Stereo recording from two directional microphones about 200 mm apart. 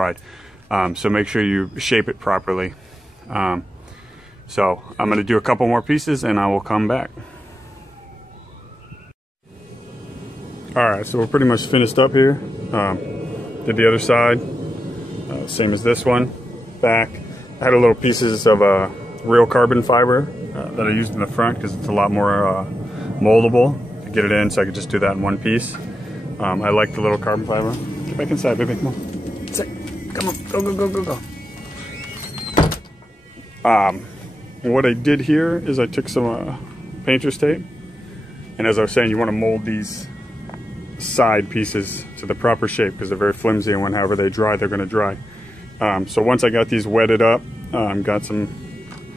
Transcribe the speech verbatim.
Um, so make sure you shape it properly. Um, so I'm going to do a couple more pieces and I will come back. Alright, so we're pretty much finished up here. Um, did the other side, uh, same as this one. Back, I had a little pieces of uh, real carbon fiber uh, that I used in the front because it's a lot more uh, moldable to get it in, so I could just do that in one piece. Um, I like the little carbon fiber. Get back inside, baby, come on. Sit. Come on, go, go, go, go, go. Um, what I did here is I took some uh, painter's tape, and as I was saying, you want to mold these side pieces to the proper shape because they're very flimsy, and when however they dry, they're going to dry. Um, so once I got these wetted up, um, got some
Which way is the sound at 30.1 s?
15° left (ahead or behind).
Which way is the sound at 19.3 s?
Centre (ahead or behind).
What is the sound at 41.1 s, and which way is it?
Speech, 5° left (ahead or behind).